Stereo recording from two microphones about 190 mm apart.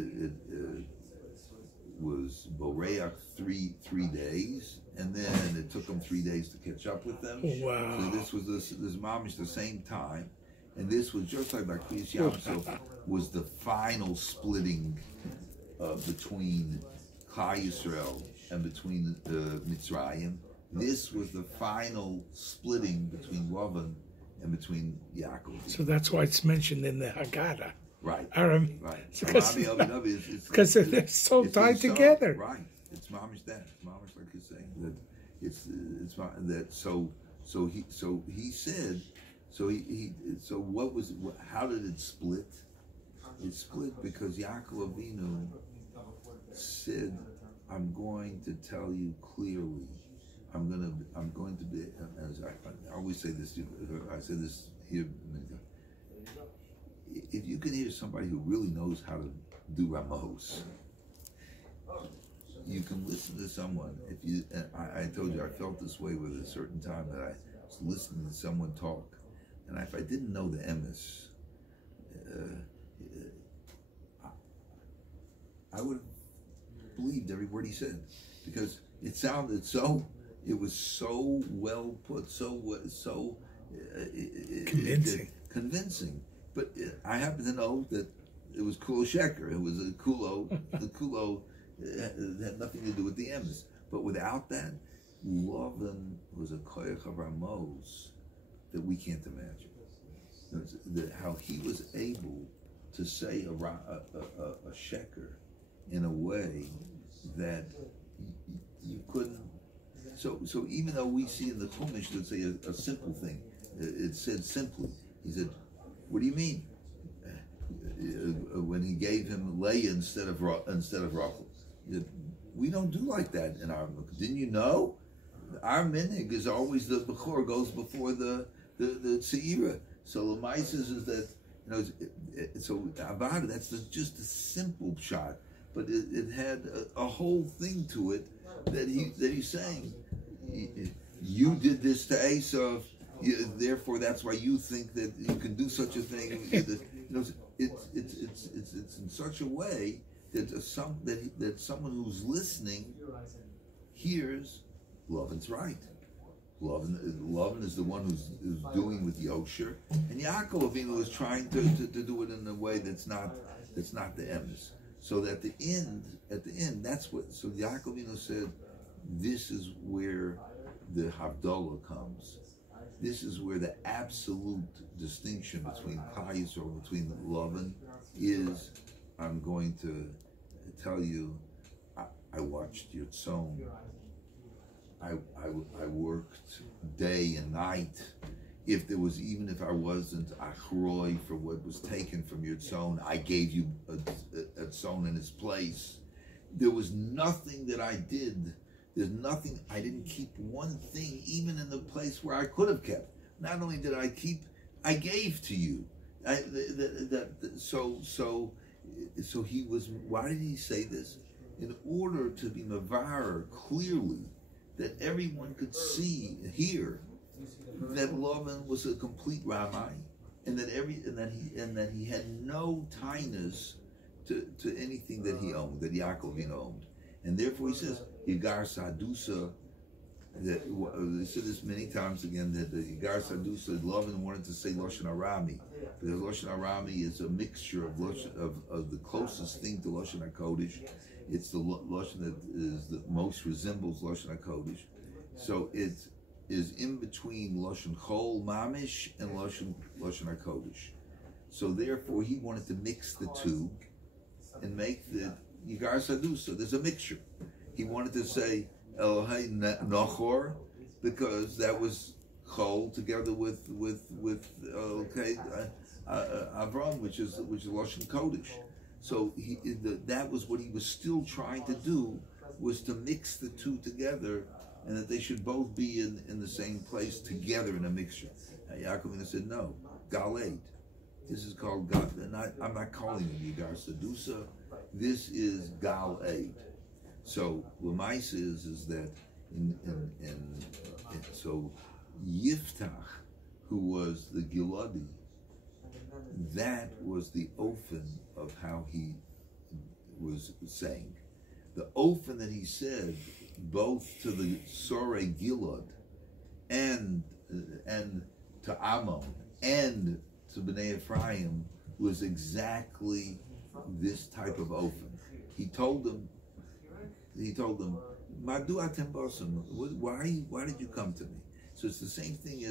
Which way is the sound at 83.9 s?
10° right (ahead or behind).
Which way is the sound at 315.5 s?
10° right (ahead or behind).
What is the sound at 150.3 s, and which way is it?
A man's voice, 10° right (ahead or behind).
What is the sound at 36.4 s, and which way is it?
Speech, 10° right (ahead or behind).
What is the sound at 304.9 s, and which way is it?
Speech, 10° right (ahead or behind).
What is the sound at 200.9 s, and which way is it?
Speech, 10° right (ahead or behind).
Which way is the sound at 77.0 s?
10° right (ahead or behind).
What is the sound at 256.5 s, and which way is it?
Speech, 10° right (ahead or behind).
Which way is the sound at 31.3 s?
10° right (ahead or behind).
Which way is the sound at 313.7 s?
20° right (ahead or behind).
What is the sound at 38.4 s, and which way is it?
Speech, 10° right (ahead or behind).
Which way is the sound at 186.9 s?
10° right (ahead or behind).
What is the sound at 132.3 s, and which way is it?
Speech, 5° right (ahead or behind).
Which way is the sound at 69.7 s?
10° right (ahead or behind).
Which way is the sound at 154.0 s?
10° right (ahead or behind).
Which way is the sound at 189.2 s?
10° right (ahead or behind).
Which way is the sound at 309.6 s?
10° right (ahead or behind).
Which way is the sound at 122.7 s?
10° right (ahead or behind).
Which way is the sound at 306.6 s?
10° right (ahead or behind).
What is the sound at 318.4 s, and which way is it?
Speech, 10° right (ahead or behind).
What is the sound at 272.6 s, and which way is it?
Speech, 10° right (ahead or behind).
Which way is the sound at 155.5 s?
15° right (ahead or behind).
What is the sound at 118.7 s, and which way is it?
Speech, 10° right (ahead or behind).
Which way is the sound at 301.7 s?
10° right (ahead or behind).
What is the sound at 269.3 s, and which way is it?
Speech, 10° right (ahead or behind).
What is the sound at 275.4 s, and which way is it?
Speech, 10° right (ahead or behind).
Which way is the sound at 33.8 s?
10° right (ahead or behind).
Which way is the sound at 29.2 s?
10° right (ahead or behind).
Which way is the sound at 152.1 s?
10° right (ahead or behind).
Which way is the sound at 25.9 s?
10° right (ahead or behind).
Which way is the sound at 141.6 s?
10° right (ahead or behind).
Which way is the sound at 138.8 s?
10° right (ahead or behind).